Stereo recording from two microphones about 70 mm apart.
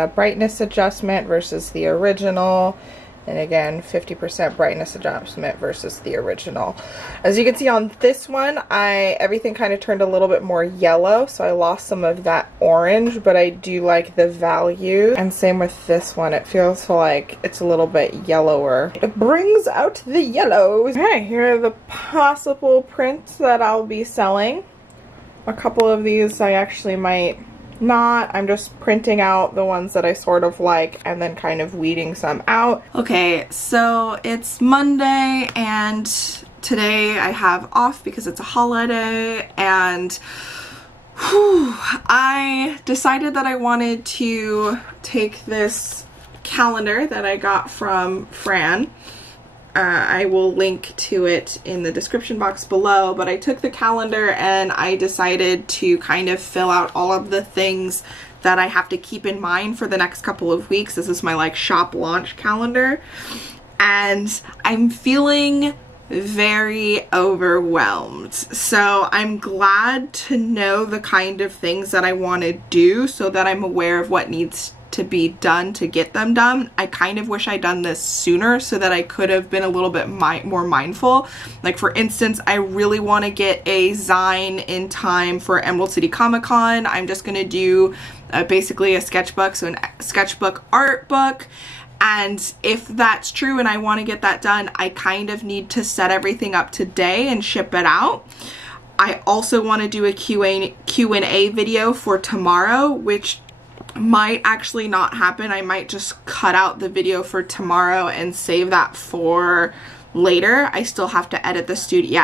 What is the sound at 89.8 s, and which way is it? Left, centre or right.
Speech, centre.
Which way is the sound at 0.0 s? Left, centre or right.
Right.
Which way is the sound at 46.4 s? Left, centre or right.
Centre.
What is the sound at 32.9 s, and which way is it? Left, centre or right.
Speech, centre.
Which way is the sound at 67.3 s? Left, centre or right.
Centre.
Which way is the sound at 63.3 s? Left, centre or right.
Centre.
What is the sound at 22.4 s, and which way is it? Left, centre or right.
Speech, right.